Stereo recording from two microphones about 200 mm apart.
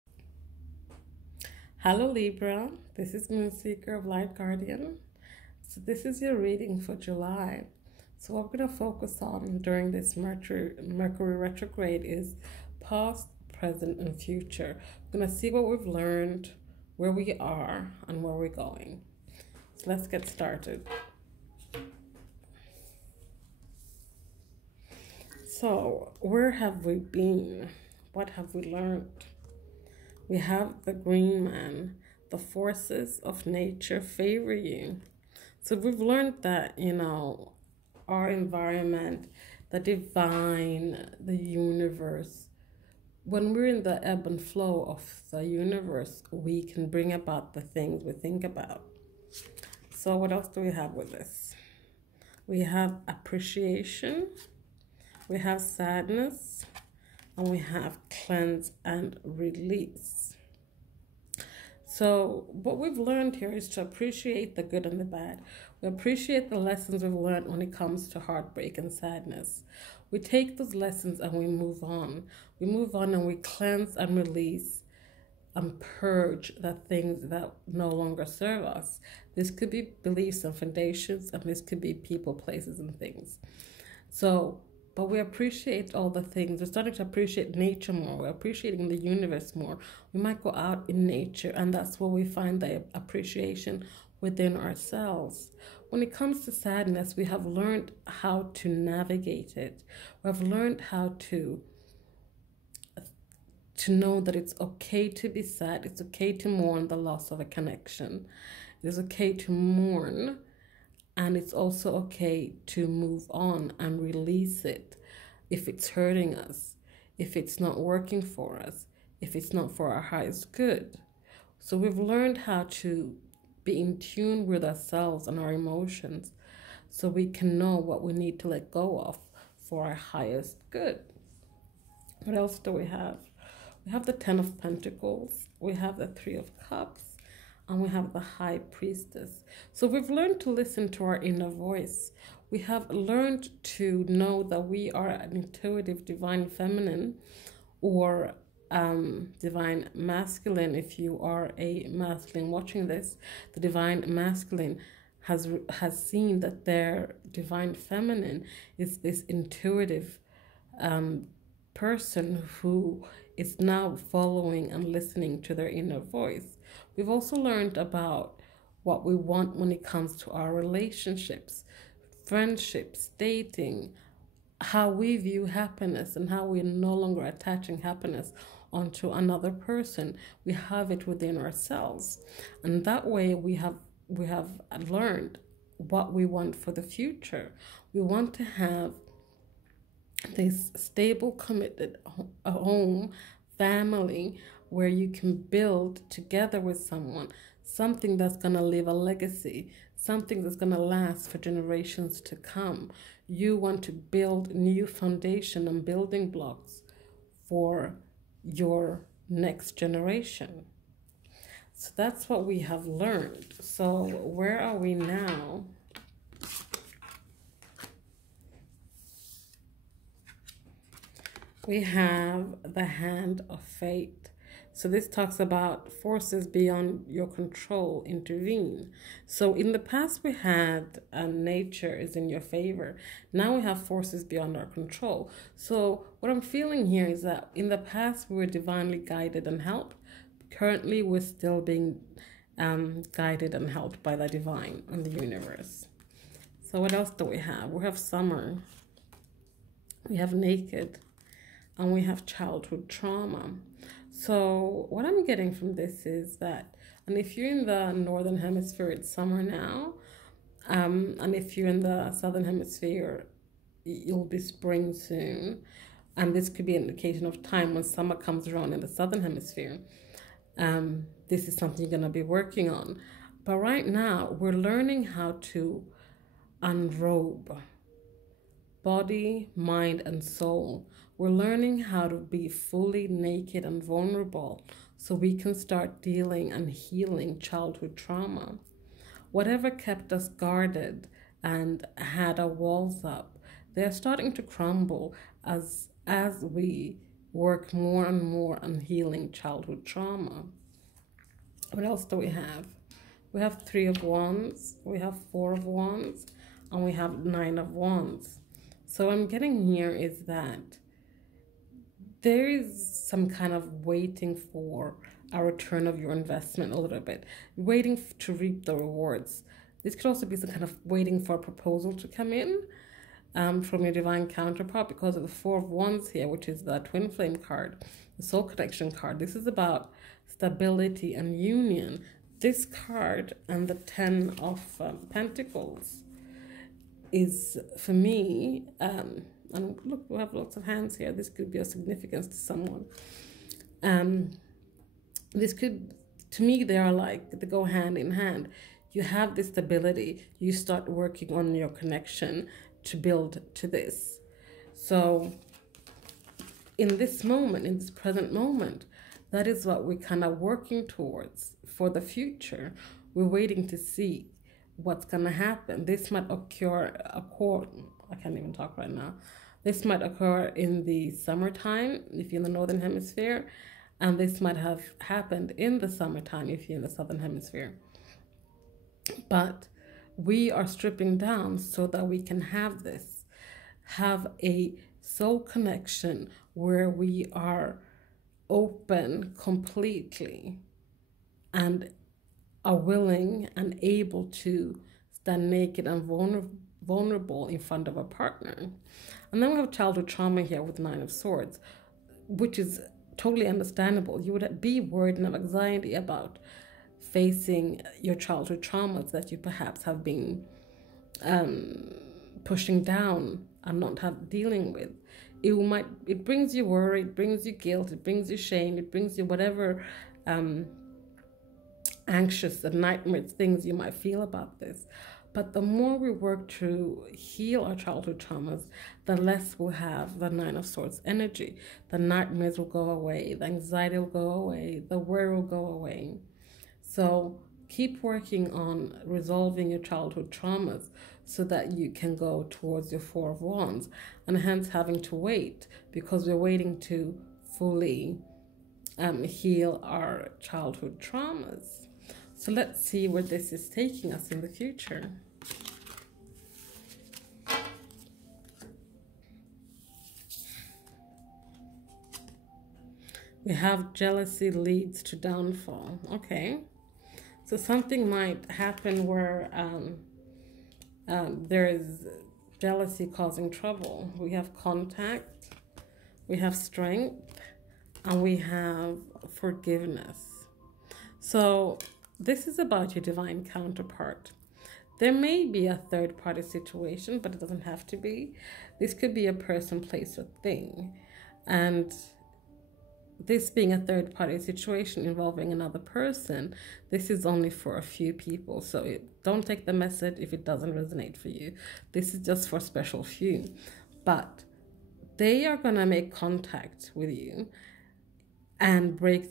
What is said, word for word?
Hello Libra, this is Moonseeker of Light Guardian. So this is your reading for July. So what we're going to focus on during this Mercury, Mercury retrograde is past, present, and future. We're going to see what we've learned, where we are, and where we're going. So let's get started. So where have we been? What have we learned? We have the Green Man. The forces of nature favor you. So we've learned that, you know, our environment, the divine, the universe, when we're in the ebb and flow of the universe, we can bring about the things we think about. So what else do we have with this? We have appreciation, we have sadness, and we have cleanse and release. So what we've learned here is to appreciate the good and the bad. We appreciate the lessons we've learned when it comes to heartbreak and sadness. We take those lessons and we move on. We move on and we cleanse and release and purge the things that no longer serve us. This could be beliefs and foundations, and this could be people, places, and things. So But we appreciate all the things. We're starting to appreciate nature more. We're appreciating the universe more. We might go out in nature, and that's where we find the appreciation within ourselves. When it comes to sadness, we have learned how to navigate it. We have learned how to, to know that it's okay to be sad. It's okay to mourn the loss of a connection. It is okay to mourn. And it's also okay to move on and release it if it's hurting us, if it's not working for us, if it's not for our highest good. So we've learned how to be in tune with ourselves and our emotions so we can know what we need to let go of for our highest good. What else do we have? We have the Ten of Pentacles, we have the Three of Cups, and we have the High Priestess. So we've learned to listen to our inner voice. We have learned to know that we are an intuitive divine feminine, or um, divine masculine. If you are a masculine watching this, the divine masculine has, has seen that their divine feminine is this intuitive um, person who is now following and listening to their inner voice. We've also learned about what we want when it comes to our relationships, friendships, dating, how we view happiness, and how we're no longer attaching happiness onto another person. We have it within ourselves. And that way we have, we have learned what we want for the future. We want to have this stable, committed home, family, where you can build together with someone something that's going to leave a legacy, something that's going to last for generations to come. You want to build new foundation and building blocks for your next generation. So that's what we have learned. So where are we now? We have the Hand of Fate. So this talks about forces beyond your control intervene. So in the past we had uh, nature is in your favor. Now we have forces beyond our control. So what I'm feeling here is that in the past we were divinely guided and helped. Currently we're still being um, guided and helped by the divine and the universe. So what else do we have? We have summer. We have naked. And we have childhood trauma. So what I'm getting from this is that, and if you're in the northern hemisphere, it's summer now, Um, and if you're in the southern hemisphere, you'll be spring soon. And this could be an indication of time when summer comes around in the southern hemisphere. Um, this is something you're going to be working on. But right now, we're learning how to unrobe body, mind, and soul. We're learning how to be fully naked and vulnerable so we can start dealing and healing childhood trauma. Whatever kept us guarded and had our walls up, they're starting to crumble as, as we work more and more on healing childhood trauma. What else do we have? We have Three of Wands, we have Four of Wands, and we have Nine of Wands. So what I'm getting here is that there is some kind of waiting for a return of your investment a little bit, waiting to reap the rewards. This could also be some kind of waiting for a proposal to come in um, from your divine counterpart, because of the Four of Wands here, which is the Twin Flame card, the Soul Connection card. This is about stability and union. This card and the Ten of um, Pentacles is, for me, um, and look, we have lots of hands here. This could be of significance to someone. Um, this could, to me, they are like, they go hand in hand. You have this stability. You start working on your connection to build to this. So in this moment, in this present moment, that is what we're kind of working towards for the future. We're waiting to see what's going to happen. This might occur, occur, I can't even talk right now. This might occur in the summertime if you're in the northern hemisphere, and this might have happened in the summertime if you're in the southern hemisphere. But we are stripping down so that we can have this, have a soul connection where we are open completely and are willing and able to stand naked and vulnerable vulnerable in front of a partner. And then we have childhood trauma here with Nine of Swords, which is totally understandable. You would be worried and have anxiety about facing your childhood traumas that you perhaps have been um, pushing down and not have dealing with. It might, it brings you worry, it brings you guilt, it brings you shame, it brings you whatever um, anxious and nightmare things you might feel about this. But the more we work to heal our childhood traumas, the less we'll have the Nine of Swords energy. The nightmares will go away, the anxiety will go away, the worry will go away. So keep working on resolving your childhood traumas so that you can go towards your Four of Wands, and hence having to wait, because we're waiting to fully um, heal our childhood traumas. So let's see where this is taking us in the future. We have jealousy leads to downfall. Okay. So something might happen where um, um, there is jealousy causing trouble. We have contact, we have strength, and we have forgiveness. So this is about your divine counterpart. There may be a third party situation, but it doesn't have to be. This could be a person, place, or thing. And this being a third party situation involving another person, this is only for a few people. So it, don't take the message if it doesn't resonate for you. This is just for a special few. But they are going to make contact with you and break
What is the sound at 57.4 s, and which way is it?
Speech, 45° right (ahead or behind).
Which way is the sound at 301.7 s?
50° right (ahead or behind).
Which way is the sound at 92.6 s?
50° right (ahead or behind).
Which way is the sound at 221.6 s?
45° right (ahead or behind).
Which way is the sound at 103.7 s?
50° right (ahead or behind).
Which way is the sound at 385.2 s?
50° right (ahead or behind).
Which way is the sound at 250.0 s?
45° right (ahead or behind).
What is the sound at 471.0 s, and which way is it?
Speech, 50° right (ahead or behind).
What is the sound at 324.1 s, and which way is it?
Speech, 50° right (ahead or behind).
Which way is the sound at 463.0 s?
45° right (ahead or behind).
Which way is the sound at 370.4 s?
50° right (ahead or behind).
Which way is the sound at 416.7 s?
55° right (ahead or behind).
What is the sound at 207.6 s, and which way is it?
Speech, 55° right (ahead or behind).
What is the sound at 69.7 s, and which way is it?
A woman's voice, 50° right (ahead or behind).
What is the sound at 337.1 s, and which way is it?
Speech, 50° right (ahead or behind).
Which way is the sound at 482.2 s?
45° right (ahead or behind).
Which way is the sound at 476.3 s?
50° right (ahead or behind).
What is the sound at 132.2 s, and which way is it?
Speech, 50° right (ahead or behind).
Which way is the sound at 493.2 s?
50° right (ahead or behind).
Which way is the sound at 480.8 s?
40° right (ahead or behind).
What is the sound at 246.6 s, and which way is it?
Speech, 50° right (ahead or behind).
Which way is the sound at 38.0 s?
50° right (ahead or behind).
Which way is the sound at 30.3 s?
45° right (ahead or behind).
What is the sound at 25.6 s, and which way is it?
A woman's voice, 45° right (ahead or behind).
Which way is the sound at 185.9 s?
50° right (ahead or behind).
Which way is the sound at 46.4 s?
45° right (ahead or behind).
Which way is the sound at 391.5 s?
55° right (ahead or behind).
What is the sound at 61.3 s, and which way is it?
Speech, 45° right (ahead or behind).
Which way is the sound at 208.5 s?
50° right (ahead or behind).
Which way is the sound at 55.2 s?
45° right (ahead or behind).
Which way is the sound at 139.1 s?
50° right (ahead or behind).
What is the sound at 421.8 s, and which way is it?
Speech, 55° right (ahead or behind).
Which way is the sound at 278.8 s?
50° right (ahead or behind).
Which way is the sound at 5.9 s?
45° right (ahead or behind).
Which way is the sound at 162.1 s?
55° right (ahead or behind).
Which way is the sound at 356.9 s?
50° right (ahead or behind).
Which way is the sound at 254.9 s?
50° right (ahead or behind).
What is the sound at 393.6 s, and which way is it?
Speech, 50° right (ahead or behind).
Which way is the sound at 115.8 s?
50° right (ahead or behind).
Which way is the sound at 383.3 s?
50° right (ahead or behind).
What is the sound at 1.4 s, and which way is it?
Speech, 45° right (ahead or behind).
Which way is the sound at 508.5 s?
50° right (ahead or behind).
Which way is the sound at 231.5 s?
45° right (ahead or behind).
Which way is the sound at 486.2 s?
50° right (ahead or behind).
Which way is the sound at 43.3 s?
40° right (ahead or behind).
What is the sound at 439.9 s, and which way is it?
Speech, 55° right (ahead or behind).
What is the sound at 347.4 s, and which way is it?
Speech, 50° right (ahead or behind).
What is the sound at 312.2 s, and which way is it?
A woman's voice, 50° right (ahead or behind).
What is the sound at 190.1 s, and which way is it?
Speech, 50° right (ahead or behind).